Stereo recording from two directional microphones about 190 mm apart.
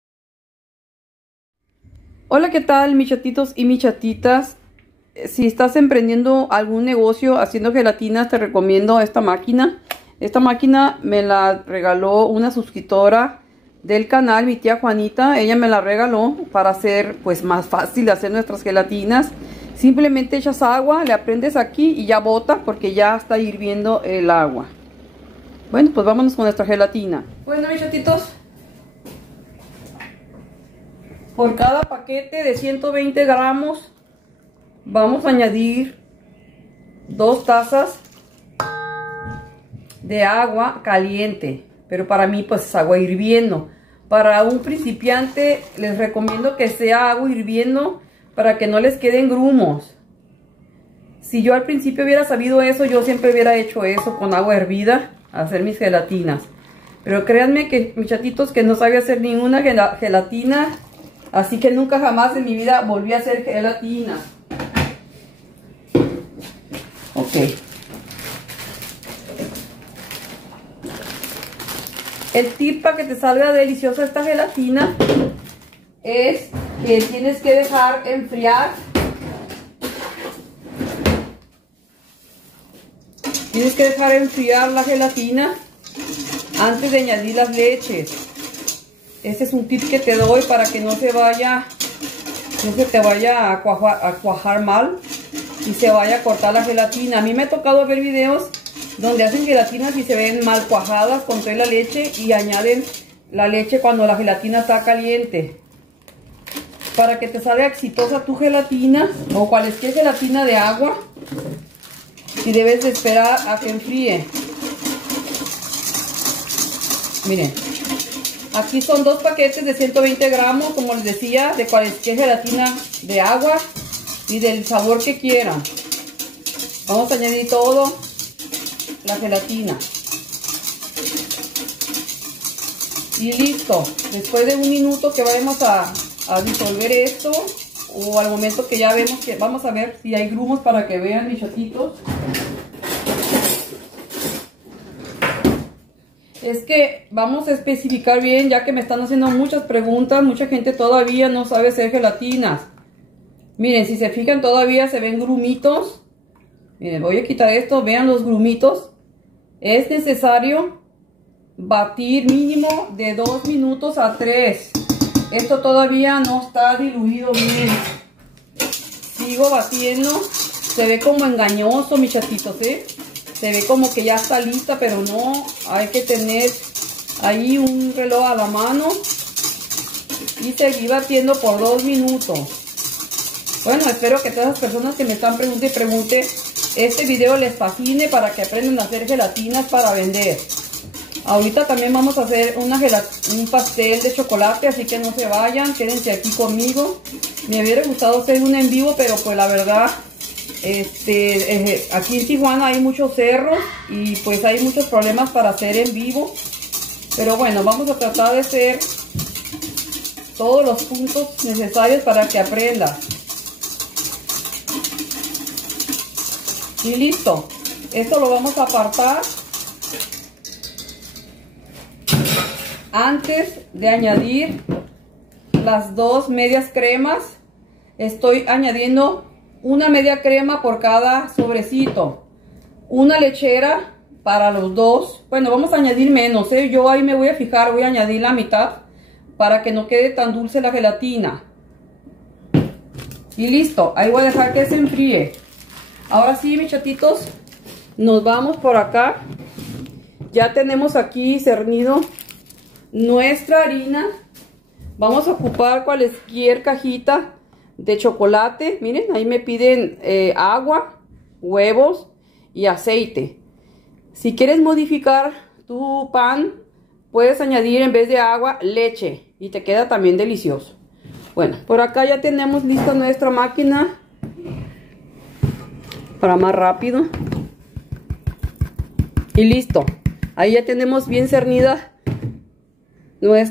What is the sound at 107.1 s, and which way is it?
Speech, 40° right (ahead or behind).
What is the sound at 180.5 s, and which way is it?
Speech, 30° right (ahead or behind).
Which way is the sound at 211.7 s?
30° right (ahead or behind).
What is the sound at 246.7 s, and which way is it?
Speech, 65° right (ahead or behind).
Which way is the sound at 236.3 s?
30° right (ahead or behind).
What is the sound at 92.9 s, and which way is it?
Speech, 35° right (ahead or behind).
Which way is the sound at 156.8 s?
30° right (ahead or behind).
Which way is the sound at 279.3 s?
Centre (ahead or behind).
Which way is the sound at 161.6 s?
30° right (ahead or behind).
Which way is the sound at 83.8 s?
30° right (ahead or behind).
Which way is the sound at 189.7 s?
30° right (ahead or behind).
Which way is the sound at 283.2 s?
Centre (ahead or behind).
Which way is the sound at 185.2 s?
30° right (ahead or behind).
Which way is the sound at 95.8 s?
35° right (ahead or behind).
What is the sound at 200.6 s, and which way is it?
Cutlery, 40° right (ahead or behind).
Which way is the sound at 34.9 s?
10° right (ahead or behind).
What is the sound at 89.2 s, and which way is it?
Speech, 35° right (ahead or behind).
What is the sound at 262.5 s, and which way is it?
A woman's voice, 20° left (ahead or behind).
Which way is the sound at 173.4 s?
35° right (ahead or behind).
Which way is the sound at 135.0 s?
30° right (ahead or behind).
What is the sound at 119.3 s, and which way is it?
Speech, 30° right (ahead or behind).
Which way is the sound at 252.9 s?
45° left (ahead or behind).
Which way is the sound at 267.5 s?
25° left (ahead or behind).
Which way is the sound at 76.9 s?
25° right (ahead or behind).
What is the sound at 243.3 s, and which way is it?
Speech, 25° right (ahead or behind).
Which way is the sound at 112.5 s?
30° right (ahead or behind).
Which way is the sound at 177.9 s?
35° right (ahead or behind).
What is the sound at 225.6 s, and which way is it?
Speech, 30° right (ahead or behind).